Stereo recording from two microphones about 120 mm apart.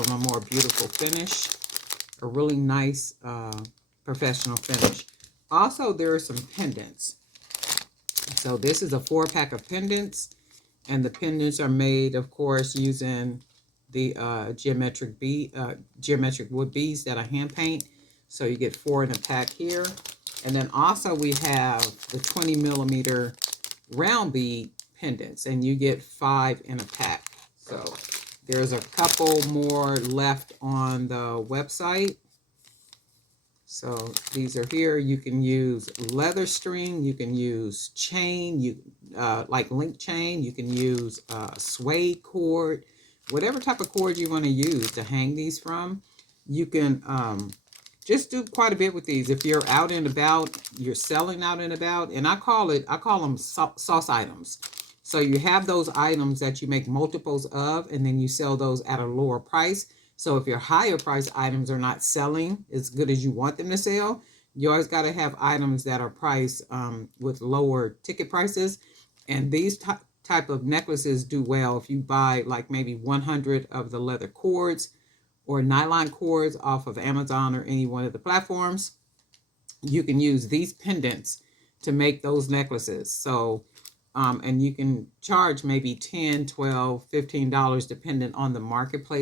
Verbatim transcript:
from a more beautiful finish. A really nice uh, professional finish. Also, there are some pendants. So this is a four pack of pendants. And the pendants are made, of course, using the uh, geometric bead, uh, geometric wood beads that I hand paint. So you get four in a pack here. And then also we have the twenty millimeter round bead pendants, and you get five in a pack. So there's a couple more left on the website. So these are here. You can use leather string, you can use chain, you uh, like link chain, you can use uh, suede cord, whatever type of cord you want to use to hang these from. You can um, just do quite a bit with these. If you're out and about, you're selling out and about, and I call it, I call them sauce items. So you have those items that you make multiples of, and then you sell those at a lower price. So if your higher price items are not selling as good as you want them to sell, you always got to have items that are priced um, with lower ticket prices. And these type of necklaces do well if you buy like maybe one hundred of the leather cords or nylon cords off of Amazon or any one of the platforms. You can use these pendants to make those necklaces. So, um, and you can charge maybe ten, twelve, fifteen dollars depending on the marketplace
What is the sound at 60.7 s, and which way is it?
Speech, 30° right (ahead or behind).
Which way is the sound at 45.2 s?
30° right (ahead or behind).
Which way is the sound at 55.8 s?
35° right (ahead or behind).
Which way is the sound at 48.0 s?
80° right.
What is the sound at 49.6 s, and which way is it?
Speech, 55° right (ahead or behind).